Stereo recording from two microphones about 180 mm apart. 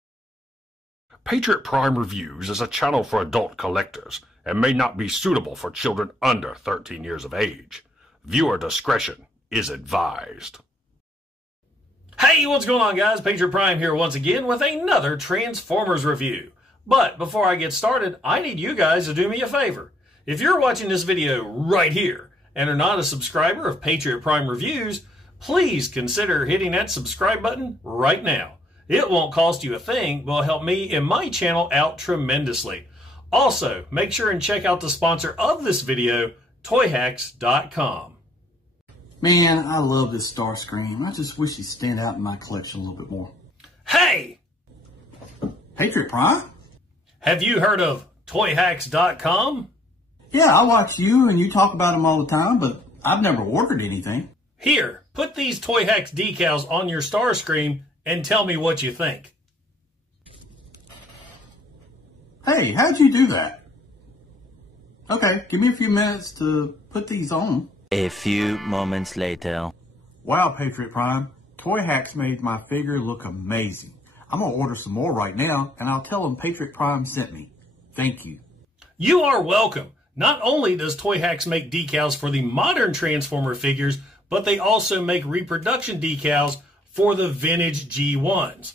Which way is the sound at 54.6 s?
Centre (ahead or behind).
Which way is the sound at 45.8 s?
15° left (ahead or behind).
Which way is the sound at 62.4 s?
15° left (ahead or behind).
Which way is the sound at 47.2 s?
Centre (ahead or behind).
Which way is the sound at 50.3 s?
15° left (ahead or behind).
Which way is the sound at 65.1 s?
20° left (ahead or behind).